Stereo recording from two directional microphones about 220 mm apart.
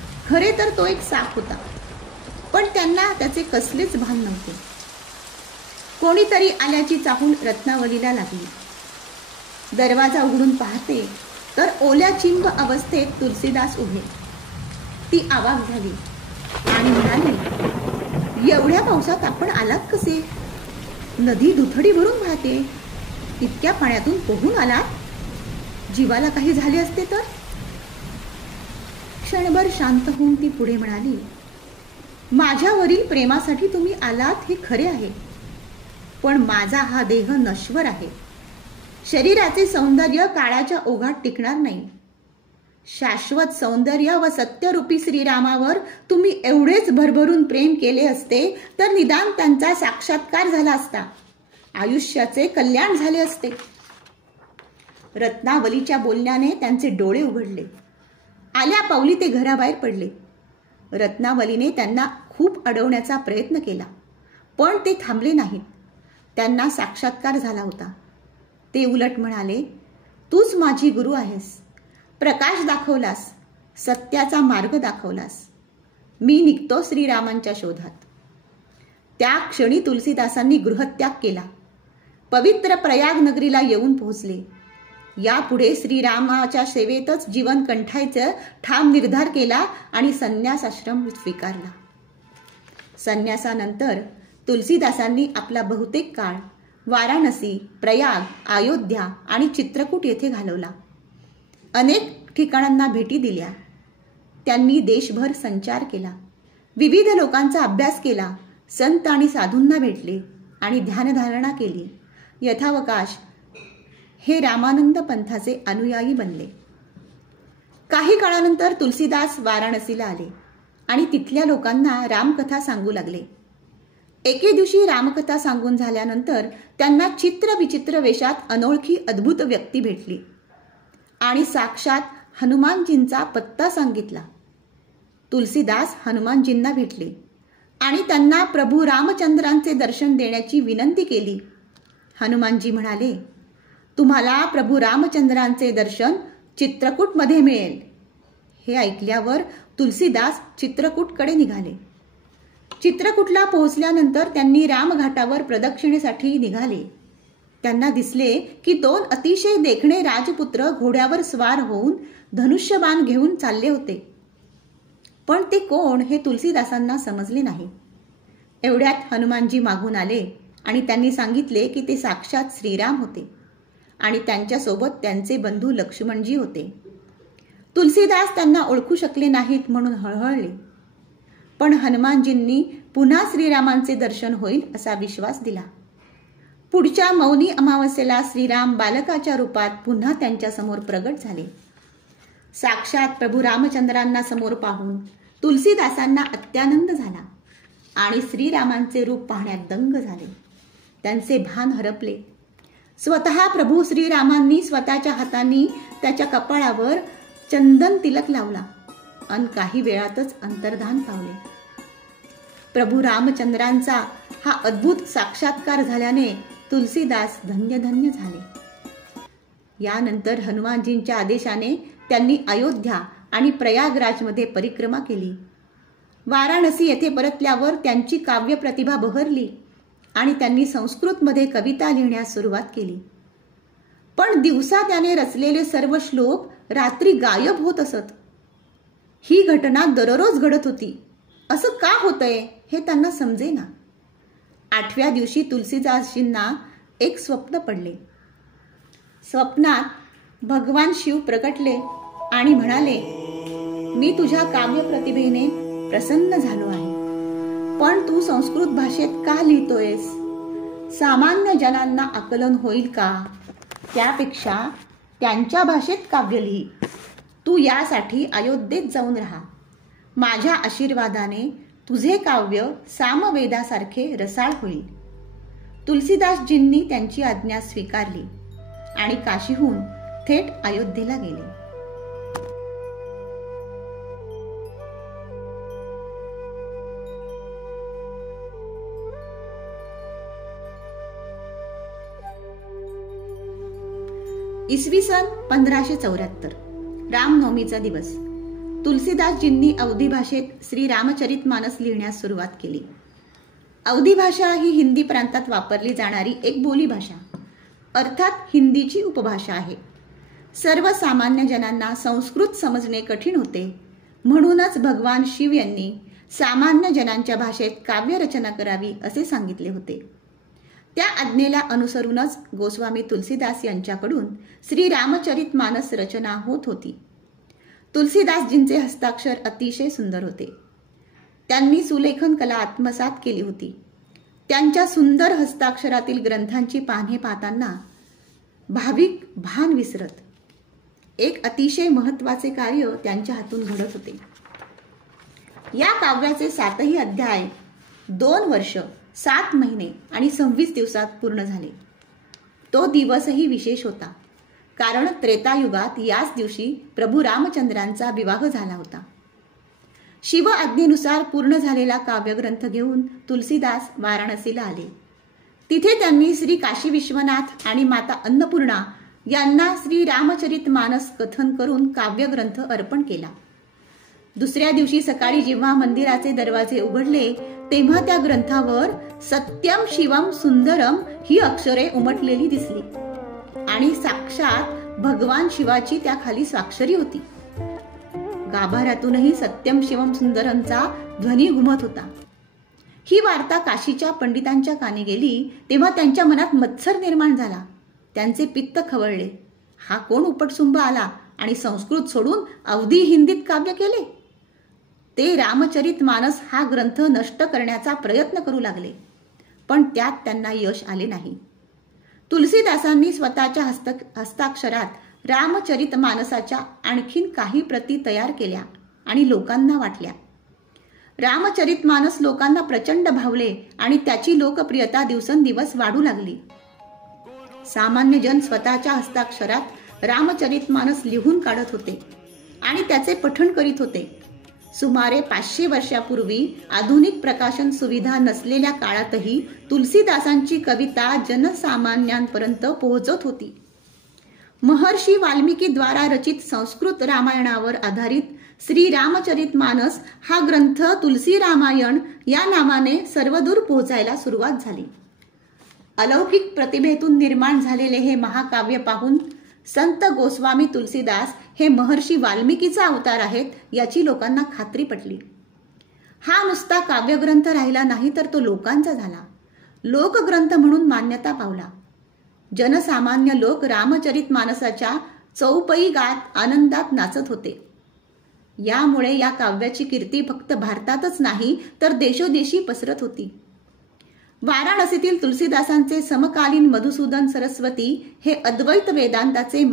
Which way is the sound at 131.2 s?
45° right (ahead or behind).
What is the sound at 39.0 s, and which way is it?
A woman's voice, 45° right (ahead or behind).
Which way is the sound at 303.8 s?
45° right (ahead or behind).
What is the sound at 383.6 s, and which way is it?
A woman's voice, 45° right (ahead or behind).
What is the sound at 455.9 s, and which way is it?
A woman's voice, 45° right (ahead or behind).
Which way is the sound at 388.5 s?
45° right (ahead or behind).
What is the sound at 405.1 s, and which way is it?
A woman's voice, 45° right (ahead or behind).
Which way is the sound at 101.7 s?
45° right (ahead or behind).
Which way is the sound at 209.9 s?
45° right (ahead or behind).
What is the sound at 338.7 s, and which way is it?
A woman's voice, 45° right (ahead or behind).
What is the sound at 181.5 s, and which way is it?
A woman's voice, 45° right (ahead or behind).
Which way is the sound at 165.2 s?
45° right (ahead or behind).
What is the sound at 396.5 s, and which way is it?
A woman's voice, 45° right (ahead or behind).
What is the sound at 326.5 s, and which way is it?
Speech, 45° right (ahead or behind).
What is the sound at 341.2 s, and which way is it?
A woman's voice, 45° right (ahead or behind).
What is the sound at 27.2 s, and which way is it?
Rain, centre (ahead or behind).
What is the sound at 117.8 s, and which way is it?
A woman's voice, 45° right (ahead or behind).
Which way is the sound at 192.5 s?
45° right (ahead or behind).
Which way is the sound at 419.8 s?
45° right (ahead or behind).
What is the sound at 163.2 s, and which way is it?
A woman's voice, 45° right (ahead or behind).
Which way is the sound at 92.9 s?
45° right (ahead or behind).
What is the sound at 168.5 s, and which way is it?
A woman's voice, 45° right (ahead or behind).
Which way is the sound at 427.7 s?
45° right (ahead or behind).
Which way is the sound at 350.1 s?
45° right (ahead or behind).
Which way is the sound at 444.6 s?
45° right (ahead or behind).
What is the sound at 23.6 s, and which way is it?
A woman's voice, 45° right (ahead or behind).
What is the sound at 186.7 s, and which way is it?
A woman's voice, 45° right (ahead or behind).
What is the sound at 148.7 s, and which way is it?
A woman's voice, 45° right (ahead or behind).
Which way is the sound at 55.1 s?
45° right (ahead or behind).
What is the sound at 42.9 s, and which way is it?
A woman's voice, 45° right (ahead or behind).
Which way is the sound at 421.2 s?
45° right (ahead or behind).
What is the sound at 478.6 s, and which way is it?
A woman's voice, 45° right (ahead or behind).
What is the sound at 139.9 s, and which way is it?
A woman's voice, 45° right (ahead or behind).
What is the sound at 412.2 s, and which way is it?
A woman's voice, 45° right (ahead or behind).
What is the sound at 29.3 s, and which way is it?
A woman's voice, 45° right (ahead or behind).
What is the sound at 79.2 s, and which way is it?
A woman's voice, 45° right (ahead or behind).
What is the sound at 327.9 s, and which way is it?
A woman's voice, 45° right (ahead or behind).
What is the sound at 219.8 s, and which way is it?
A woman's voice, 45° right (ahead or behind).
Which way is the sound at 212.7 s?
45° right (ahead or behind).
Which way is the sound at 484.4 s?
45° right (ahead or behind).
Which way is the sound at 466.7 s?
45° right (ahead or behind).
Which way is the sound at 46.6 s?
45° right (ahead or behind).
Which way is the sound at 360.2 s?
45° right (ahead or behind).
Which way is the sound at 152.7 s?
45° right (ahead or behind).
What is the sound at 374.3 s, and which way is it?
A woman's voice, 45° right (ahead or behind).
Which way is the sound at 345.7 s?
45° right (ahead or behind).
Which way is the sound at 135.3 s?
45° right (ahead or behind).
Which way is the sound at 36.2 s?
45° right (ahead or behind).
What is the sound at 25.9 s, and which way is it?
A woman's voice, 45° right (ahead or behind).